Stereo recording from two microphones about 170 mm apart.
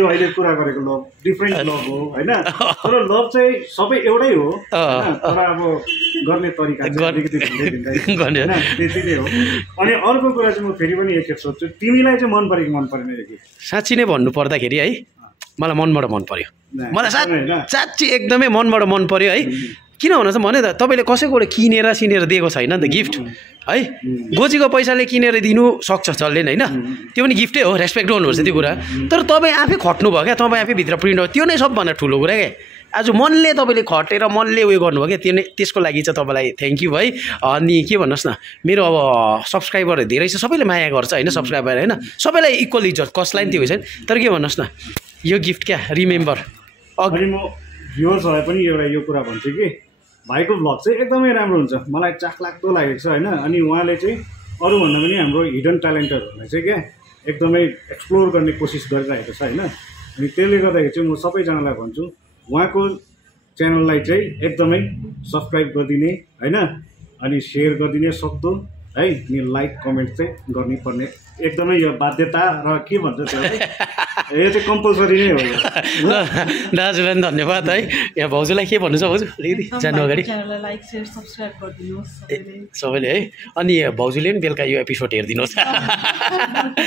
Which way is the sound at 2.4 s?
5° left (ahead or behind).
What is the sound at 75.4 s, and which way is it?
Speech, centre (ahead or behind).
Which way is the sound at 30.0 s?
5° left (ahead or behind).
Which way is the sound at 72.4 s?
20° left (ahead or behind).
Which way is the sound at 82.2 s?
5° left (ahead or behind).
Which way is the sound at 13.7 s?
Centre (ahead or behind).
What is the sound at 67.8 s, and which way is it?
Speech, 35° left (ahead or behind).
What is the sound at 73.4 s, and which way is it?
Speech, centre (ahead or behind).